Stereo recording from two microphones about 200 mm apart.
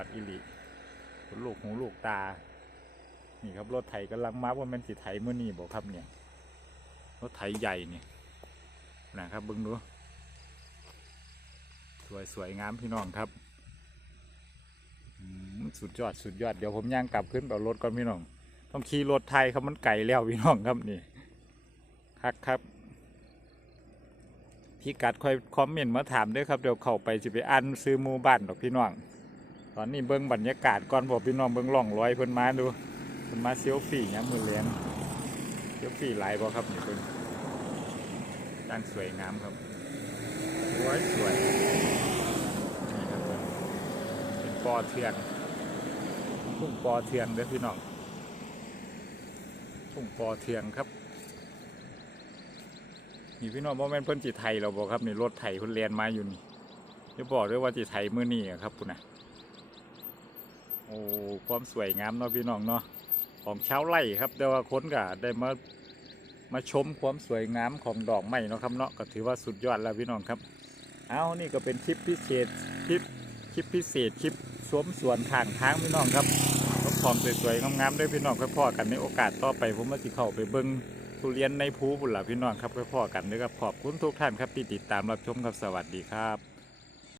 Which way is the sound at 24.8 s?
5° right (ahead or behind).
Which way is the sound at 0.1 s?
50° right (ahead or behind).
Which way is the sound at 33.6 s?
40° left (ahead or behind).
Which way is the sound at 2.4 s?
50° right (ahead or behind).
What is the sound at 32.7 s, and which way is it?
Vehicle, 55° left (ahead or behind).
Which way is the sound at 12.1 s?
10° right (ahead or behind).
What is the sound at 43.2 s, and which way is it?
Vehicle, 15° left (ahead or behind).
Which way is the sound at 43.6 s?
20° left (ahead or behind).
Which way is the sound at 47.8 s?
35° left (ahead or behind).